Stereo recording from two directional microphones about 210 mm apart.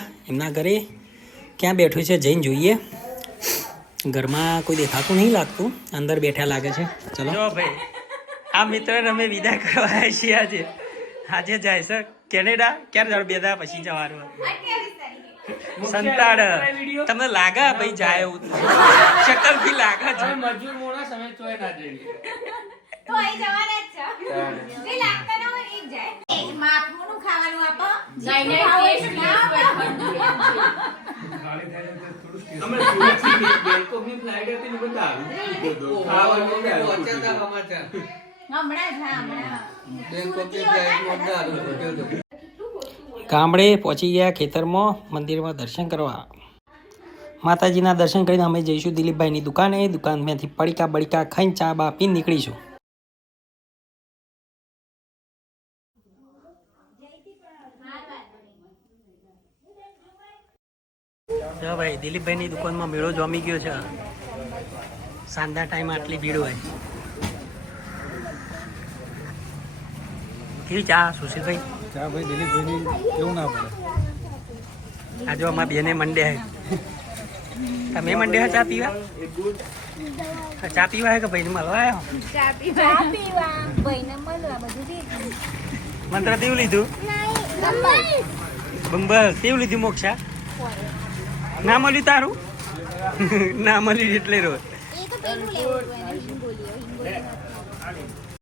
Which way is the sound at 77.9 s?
5° right (ahead or behind).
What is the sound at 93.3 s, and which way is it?
Speech, 10° right (ahead or behind).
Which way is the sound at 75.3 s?
10° right (ahead or behind).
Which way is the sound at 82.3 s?
35° left (ahead or behind).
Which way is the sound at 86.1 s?
10° right (ahead or behind).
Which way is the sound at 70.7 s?
10° right (ahead or behind).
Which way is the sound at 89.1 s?
5° right (ahead or behind).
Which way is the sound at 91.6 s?
10° right (ahead or behind).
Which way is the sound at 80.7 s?
10° right (ahead or behind).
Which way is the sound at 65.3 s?
15° right (ahead or behind).